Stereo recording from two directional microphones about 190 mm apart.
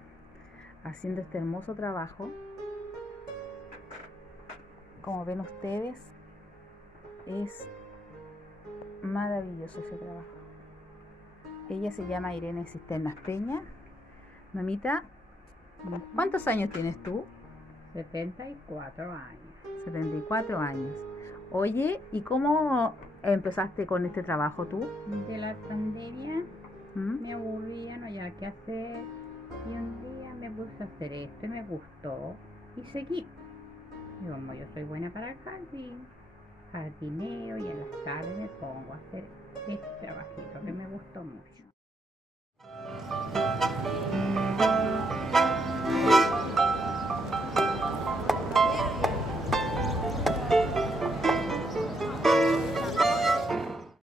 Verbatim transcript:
haciendo este hermoso trabajo. Como ven ustedes, es maravilloso ese trabajo. Ella se llama Irene Cisternas Peña. Mamita, ¿cuántos años tienes tú? setenta y cuatro años. setenta y cuatro años. Oye, ¿y cómo empezaste con este trabajo tú? De la pandemia. ¿Mm? Me aburría, no había qué hacer. Y un día me puse a hacer esto y me gustó. Y seguí. Y como yo soy buena para el jardín, jardinero, y en las tardes me pongo a hacer este trabajito que me gustó mucho.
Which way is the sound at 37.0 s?
25° right (ahead or behind).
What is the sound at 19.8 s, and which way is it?
Speech, 15° left (ahead or behind).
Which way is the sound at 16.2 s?
10° left (ahead or behind).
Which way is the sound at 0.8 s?
5° left (ahead or behind).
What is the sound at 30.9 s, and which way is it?
A woman's voice, 25° right (ahead or behind).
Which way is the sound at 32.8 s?
25° right (ahead or behind).